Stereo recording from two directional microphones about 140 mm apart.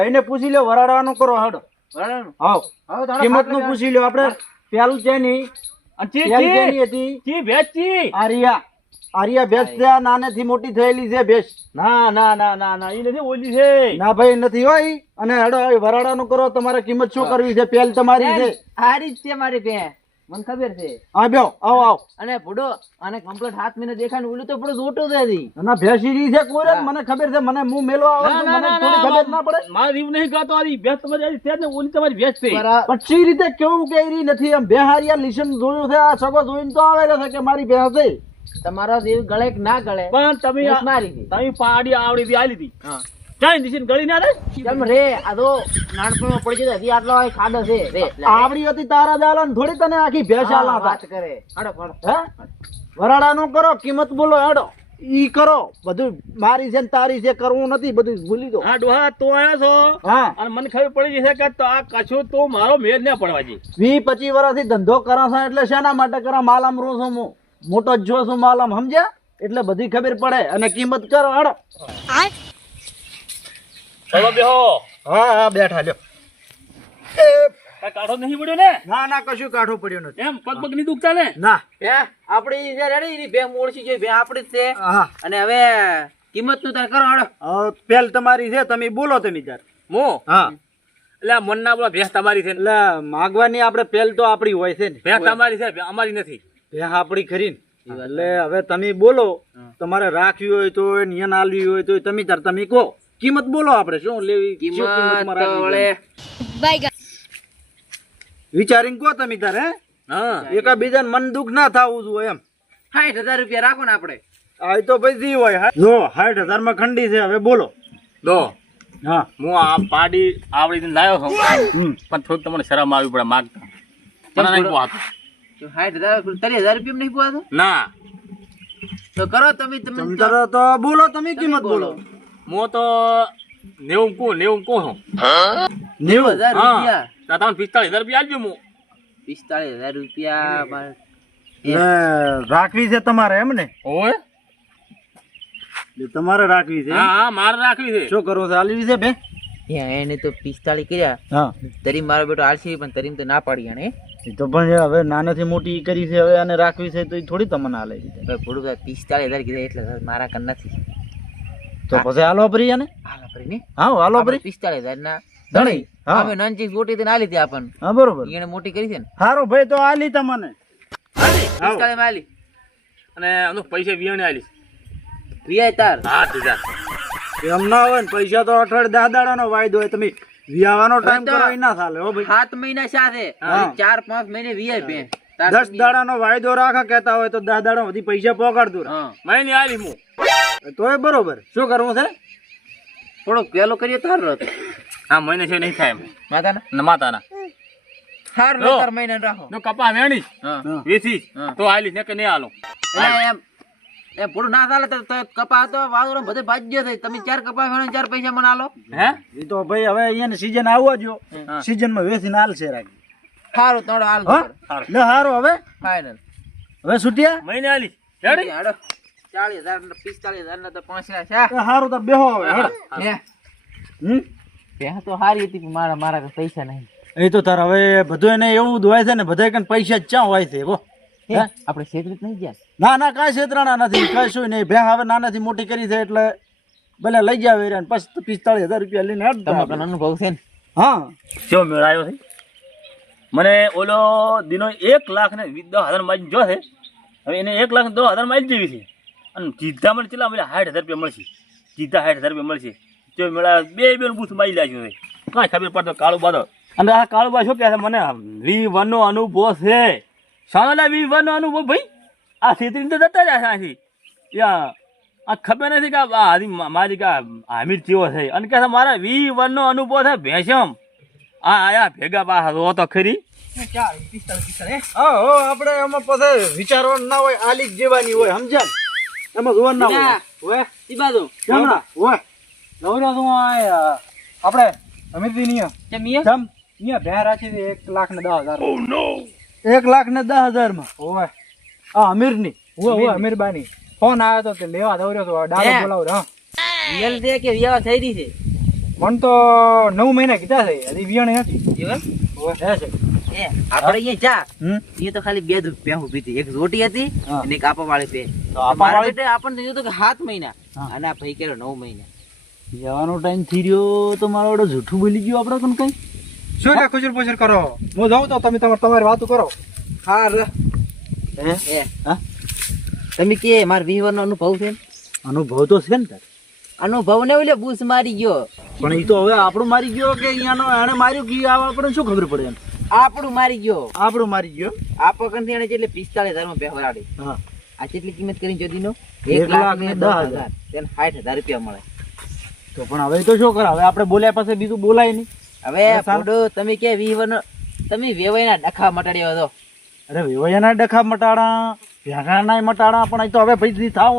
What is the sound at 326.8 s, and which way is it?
Speech, 35° left (ahead or behind).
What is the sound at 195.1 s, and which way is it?
Speech, 5° right (ahead or behind).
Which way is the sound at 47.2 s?
Centre (ahead or behind).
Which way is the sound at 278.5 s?
Centre (ahead or behind).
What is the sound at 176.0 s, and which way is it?
Speech, centre (ahead or behind).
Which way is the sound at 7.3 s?
25° left (ahead or behind).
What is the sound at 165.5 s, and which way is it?
Speech, 30° left (ahead or behind).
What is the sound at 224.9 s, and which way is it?
A man's voice, 10° left (ahead or behind).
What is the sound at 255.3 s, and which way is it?
A man's voice, 40° left (ahead or behind).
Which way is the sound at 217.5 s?
20° right (ahead or behind).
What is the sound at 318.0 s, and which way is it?
Speech, 55° left (ahead or behind).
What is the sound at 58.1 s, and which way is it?
Speech, 25° left (ahead or behind).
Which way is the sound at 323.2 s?
35° left (ahead or behind).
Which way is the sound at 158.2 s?
35° left (ahead or behind).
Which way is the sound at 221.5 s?
10° left (ahead or behind).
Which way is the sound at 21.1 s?
Centre (ahead or behind).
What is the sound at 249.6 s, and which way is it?
Speech, 30° left (ahead or behind).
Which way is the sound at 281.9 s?
15° left (ahead or behind).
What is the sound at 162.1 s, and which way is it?
A man's voice, 5° left (ahead or behind).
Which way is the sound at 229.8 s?
35° left (ahead or behind).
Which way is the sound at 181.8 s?
5° left (ahead or behind).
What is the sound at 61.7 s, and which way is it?
Speech, 90° left.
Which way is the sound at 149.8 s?
30° left (ahead or behind).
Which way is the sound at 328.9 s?
15° left (ahead or behind).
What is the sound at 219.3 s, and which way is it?
Speech, 15° left (ahead or behind).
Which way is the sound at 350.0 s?
15° left (ahead or behind).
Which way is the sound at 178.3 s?
15° left (ahead or behind).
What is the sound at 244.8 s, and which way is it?
A man's voice, 20° left (ahead or behind).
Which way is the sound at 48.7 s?
10° left (ahead or behind).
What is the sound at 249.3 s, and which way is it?
Speech, 15° left (ahead or behind).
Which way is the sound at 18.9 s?
15° left (ahead or behind).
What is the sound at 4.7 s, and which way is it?
A man's voice, 5° right (ahead or behind).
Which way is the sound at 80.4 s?
5° right (ahead or behind).